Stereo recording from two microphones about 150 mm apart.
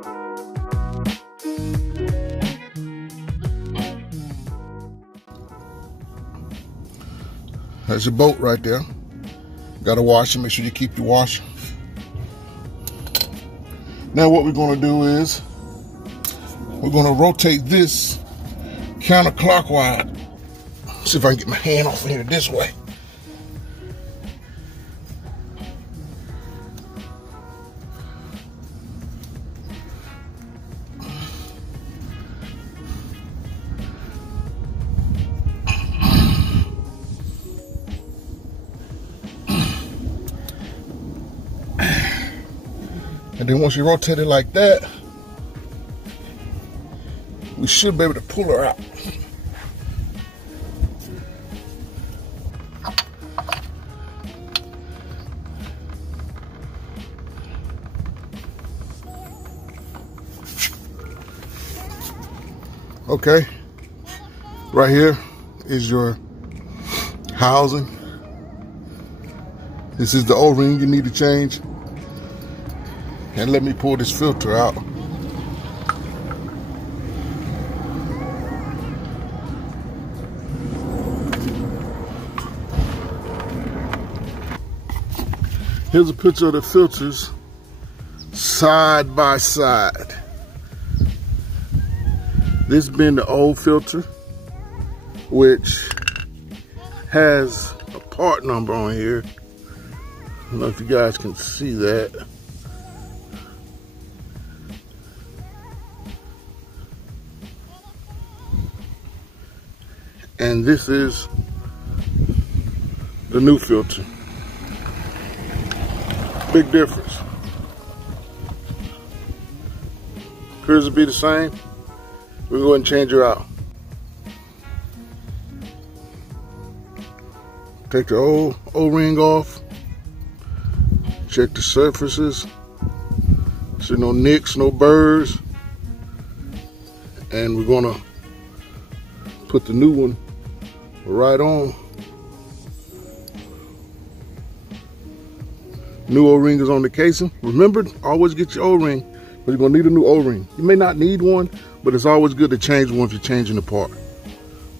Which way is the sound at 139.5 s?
45° right (ahead or behind).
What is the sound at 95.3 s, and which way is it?
Speech, 15° right (ahead or behind).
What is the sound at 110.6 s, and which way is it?
Speech, 10° right (ahead or behind).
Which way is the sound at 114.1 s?
90° right.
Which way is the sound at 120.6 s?
15° right (ahead or behind).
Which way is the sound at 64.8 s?
15° left (ahead or behind).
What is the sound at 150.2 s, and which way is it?
Speech, 30° right (ahead or behind).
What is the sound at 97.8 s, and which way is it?
Speech, centre (ahead or behind).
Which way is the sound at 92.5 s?
10° right (ahead or behind).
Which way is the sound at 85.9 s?
35° right (ahead or behind).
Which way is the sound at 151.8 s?
15° right (ahead or behind).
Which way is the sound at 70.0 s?
20° left (ahead or behind).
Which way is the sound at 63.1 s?
20° left (ahead or behind).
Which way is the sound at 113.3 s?
15° right (ahead or behind).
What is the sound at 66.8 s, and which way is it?
Sniff, 15° left (ahead or behind).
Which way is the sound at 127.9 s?
20° right (ahead or behind).